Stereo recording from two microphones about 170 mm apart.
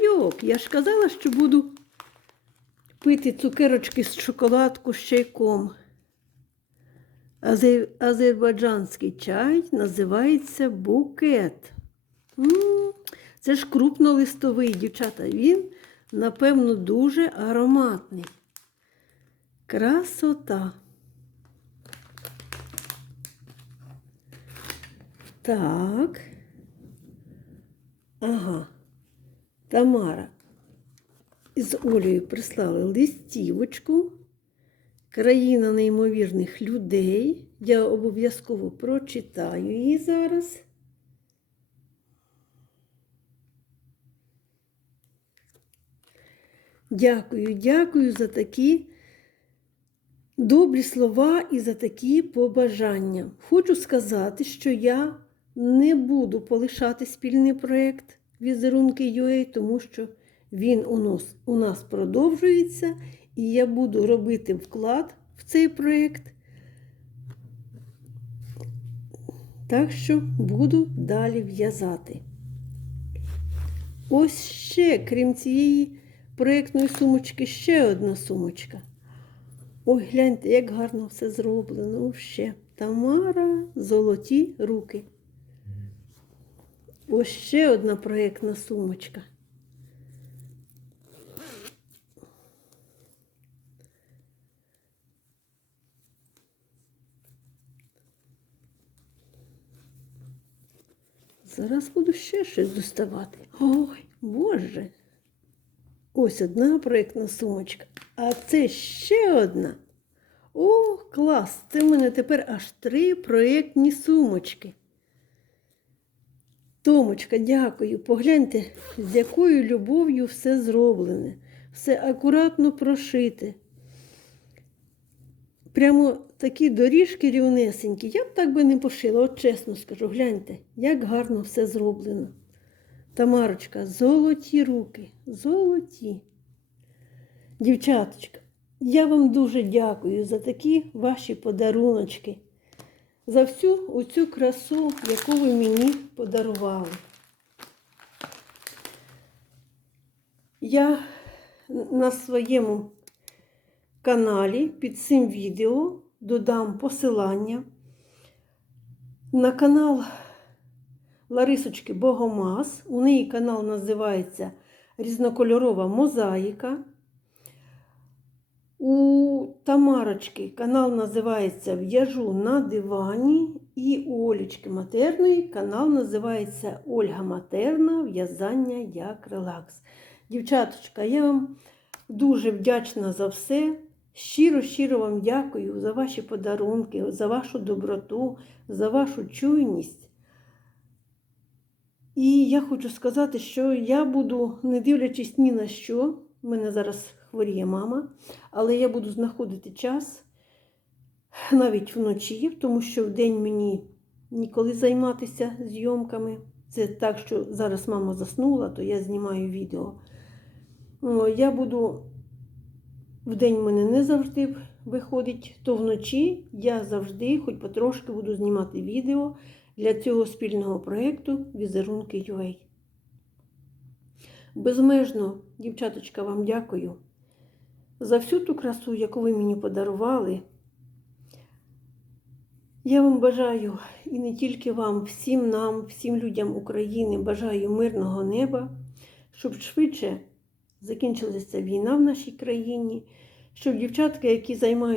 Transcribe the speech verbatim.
Йок, я ж казала, що буду пити цукерочки з шоколадку з чайком. Азер... Азербайджанський чай називається букет. М-м, це ж крупнолистовий, дівчата. Він, напевно, дуже ароматний. Красота. Так. Ага. Тамара з Олею прислали листівочку. Країна неймовірних людей. Я обов'язково прочитаю її зараз. Дякую, дякую за такі добрі слова і за такі побажання. Хочу сказати, що я не буду полишати спільний проєкт Візерунки.ua, тому що він у нас, у нас продовжується, і я буду робити вклад в цей проєкт. Так що буду далі в'язати. Ось ще, крім цієї проєктної сумочки, ще одна сумочка. Ой, гляньте, як гарно все зроблено. Ще Тамара, золоті руки. Ось ще одна проєктна сумочка. Зараз буду ще щось доставати. Ой, Боже! Ось одна проєктна сумочка. А це ще одна. О, клас! Це в мене тепер аж три проєктні сумочки. Томочка, дякую. Погляньте, з якою любов'ю все зроблене. Все акуратно прошите. Прямо такі доріжки рівнесенькі. Я б так би не пошила, от чесно скажу. Гляньте, як гарно все зроблено. Тамарочка, золоті руки. Золоті. Дівчаточка, я вам дуже дякую за такі ваші подаруночки. За всю оцю красу, яку ви мені подарували. Я на своєму каналі під цим відео додам посилання на канал Ларисочки Богомаз. У неї канал називається Різнокольорова мозаїка. У Тамарочки канал називається В'яжу на дивані. І у Олечки Матерної канал називається Ольга Матерна в'язання як релакс. Дівчаточка, я вам дуже вдячна за все. Щиро-щиро вам дякую за ваші подарунки, за вашу доброту, за вашу чуйність. І я хочу сказати, що я буду, не дивлячись ні на що, в мене зараз хворіє мама, але я буду знаходити час навіть вночі, тому що вдень мені ніколи займатися зйомками. Це так, що зараз мама заснула, то я знімаю відео. Я буду, вдень в мене не завжди виходить, то вночі я завжди, хоч потрошки буду знімати відео для цього спільного проєкту Візерунки.ua. Безмежно, дівчаточка, вам дякую за всю ту красу, яку ви мені подарували. Я вам бажаю, і не тільки вам, всім нам, всім людям України, бажаю мирного неба, щоб швидше закінчилася війна в нашій країні, щоб дівчатки, які займаються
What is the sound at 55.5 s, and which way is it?
A woman's voice, 40° left (ahead or behind).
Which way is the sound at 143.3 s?
60° left (ahead or behind).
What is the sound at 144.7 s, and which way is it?
A woman's voice, 15° left (ahead or behind).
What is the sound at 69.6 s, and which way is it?
Speech, 55° left (ahead or behind).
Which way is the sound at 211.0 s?
15° left (ahead or behind).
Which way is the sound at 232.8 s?
5° left (ahead or behind).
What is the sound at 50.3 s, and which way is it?
A woman's voice, 60° left (ahead or behind).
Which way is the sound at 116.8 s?
60° left (ahead or behind).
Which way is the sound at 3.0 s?
40° left (ahead or behind).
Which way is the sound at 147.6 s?
10° left (ahead or behind).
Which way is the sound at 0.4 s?
70° left (ahead or behind).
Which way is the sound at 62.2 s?
60° left (ahead or behind).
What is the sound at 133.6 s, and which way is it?
Speech, 60° left (ahead or behind).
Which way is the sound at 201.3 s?
10° left (ahead or behind).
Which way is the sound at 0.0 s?
70° left (ahead or behind).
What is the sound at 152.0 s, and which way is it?
A woman's voice, centre (ahead or behind).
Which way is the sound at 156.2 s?
10° left (ahead or behind).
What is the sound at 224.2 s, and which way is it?
A woman's voice, 5° left (ahead or behind).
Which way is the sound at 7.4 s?
75° left (ahead or behind).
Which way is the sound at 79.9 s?
60° left (ahead or behind).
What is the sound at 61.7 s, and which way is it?
Speech, 40° left (ahead or behind).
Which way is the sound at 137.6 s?
45° left (ahead or behind).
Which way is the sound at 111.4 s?
55° left (ahead or behind).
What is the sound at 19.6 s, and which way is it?
Speech, 75° left (ahead or behind).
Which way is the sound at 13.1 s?
75° left (ahead or behind).